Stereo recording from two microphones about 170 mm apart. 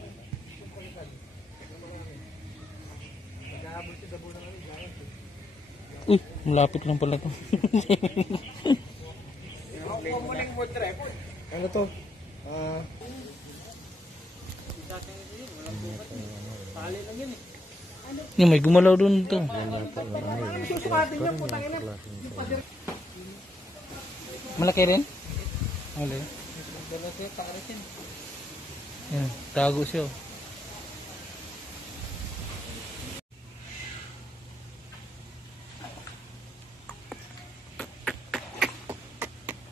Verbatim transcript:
Yung palitan. Yung marami. Nagkahabol si Dabo na kami. Giant eh. Uy, malapit lang pala ito. Ano to? Ah... Yung may gumalaw doon ito. Malaki rin? Malaki. Yan, tago siya.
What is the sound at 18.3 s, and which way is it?
Speech, centre (ahead or behind).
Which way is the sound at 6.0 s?
40° left (ahead or behind).